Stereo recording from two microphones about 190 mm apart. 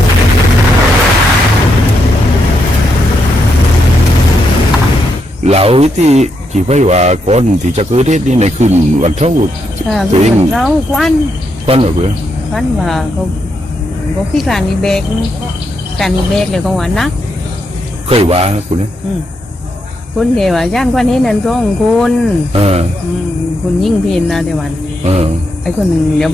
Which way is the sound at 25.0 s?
35° right (ahead or behind).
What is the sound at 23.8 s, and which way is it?
Speech, centre (ahead or behind).